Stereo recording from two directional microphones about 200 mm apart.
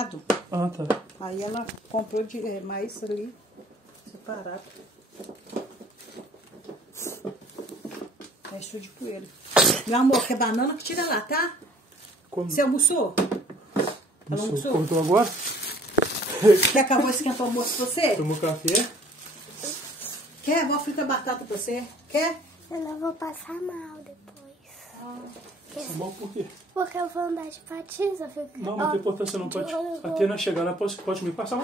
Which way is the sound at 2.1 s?
40° left (ahead or behind).